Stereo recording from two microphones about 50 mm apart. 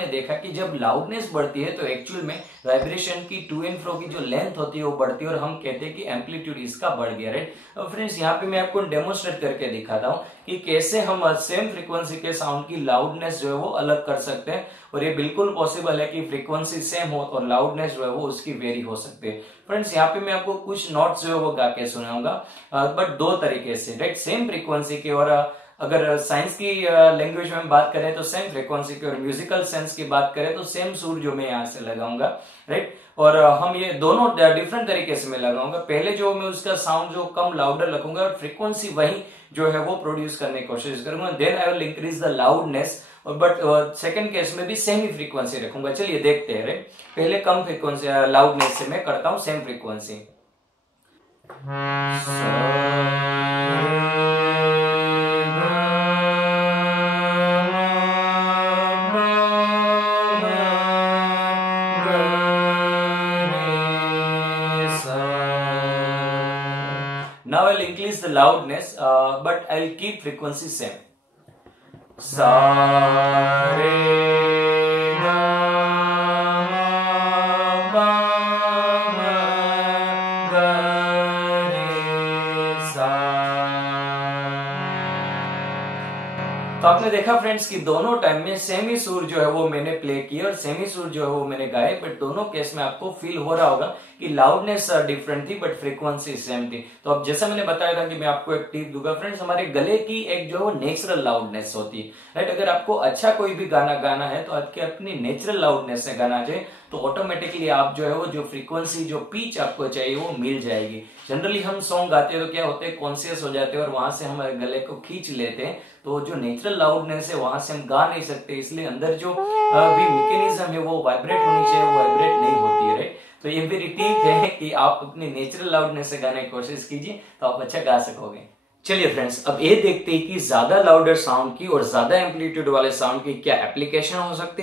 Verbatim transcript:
देखा कि जब लाउडनेस बढ़ती है तो एक्चुअल में वाइब्रेशन की टू एंड फ्रो की जो लेंथ होती है वो बढ़ती है और हम कहते हैं कि एम्पलीट्यूड इसका बढ़ गया, राइट। अब फ्रेंड्स यहाँ पे मैं आपको डेमोन्स्ट्रेट करके दिखाता हूँ कि कैसे हम सेम फ्रीक्वेंसी के साउंड की लाउडनेस जो है वो अलग कर सकते हैं, और ये बिल्कुल पॉसिबल है कि फ्रीक्वेंसी सेम हो और लाउडनेस जो है वो उसकी वेरी हो सकती है। फ्रेंड्स यहाँ पे मैं आपको कुछ नोट्स जो है वो गा के सुनाऊंगा, बट दो तरीके से, राइट, सेम फ्रीक्वेंसी के। और अगर साइंस की लैंग्वेज में हम बात करें तो सेम फ्रीक्वेंसी की, और म्यूजिकल सेंस की बात करें तो सेम सुर जो मैं यहाँ से लगाऊंगा, राइट। और हम ये दोनों डिफरेंट तरीके से मैं लगाऊंगा। पहले जो मैं उसका साउंड जो कम लाउडर लगूंगा और फ्रीक्वेंसी वही जो है वो प्रोड्यूस करने की कोशिश करूंगा, then I will increase the loudness, but second case में भी सेम ही फ्रीक्वेंसी रखूंगा। चलिए देखते हैं, राइट। पहले कम फ्रीक्वेंसी लाउडनेस से मैं करता हूं same frequency. Now I'll increase the loudness, uh, but I'll keep frequency same. Sa re ga ma ma ga re sa। तो आपने देखा फ्रेंड्स कि दोनों टाइम में सेम ही सुर जो है वो मैंने प्ले किया और सेम ही सुर जो है वो मैंने गाए, बट दोनों केस में आपको फील हो रहा होगा कि लाउडनेस डिफरेंट थी बट फ्रीक्वेंसी सेम थी। तो अब जैसा मैंने बताया था कि मैं आपको एक टिप दूंगा फ्रेंड्स, हमारे गले की एक जो है नेचुरल लाउडनेस होती है, राइट। अगर आपको अच्छा कोई भी गाना गाना है तो आपकी अपनी नेचुरल लाउडनेस से गाना चाहिए, तो ऑटोमेटिकली आप जो है वो जो फ्रीक्वेंसी जो पिच आपको चाहिए वो मिल जाएगी। जनरली हम सॉन्ग गाते हैं तो क्या होते हैं, कॉन्शियस हो जाते हैं और वहां से हमारे गले को खींच लेते हैं, तो जो नेचुरल लाउडनेस है वहां से हम गा नहीं सकते, इसलिए अंदर जो भी मैकेनिज्म है वो वाइब्रेट होनी चाहिए, वो वाइब्रेट नहीं होती है, राइट। तो ये मेरी टिप है कि आप अपनी नेचुरल लाउडनेस से गाने की कोशिश कीजिए तो आप अच्छा गा सकोगे। चलिए फ्रेंड्स, अब ये देखते हैं कि ज्यादा लाउडर साउंड की और ज्यादा एम्पलीट्यूड वाले साउंड की क्या एप्लीकेशन हो सकती है।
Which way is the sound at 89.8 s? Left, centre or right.
Right.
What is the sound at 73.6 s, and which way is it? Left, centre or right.
Mantra, right.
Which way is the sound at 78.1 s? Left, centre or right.
Left.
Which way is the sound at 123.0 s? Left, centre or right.
Right.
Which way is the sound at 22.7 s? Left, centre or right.
Right.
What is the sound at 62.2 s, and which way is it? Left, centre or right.
Music, left.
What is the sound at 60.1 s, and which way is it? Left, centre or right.
Music, right.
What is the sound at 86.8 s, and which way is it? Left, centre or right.
Speech, right.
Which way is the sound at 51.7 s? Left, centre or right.
Left.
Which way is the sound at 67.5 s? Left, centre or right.
Right.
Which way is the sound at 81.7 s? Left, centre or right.
Right.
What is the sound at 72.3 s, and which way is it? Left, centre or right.
Speech, right.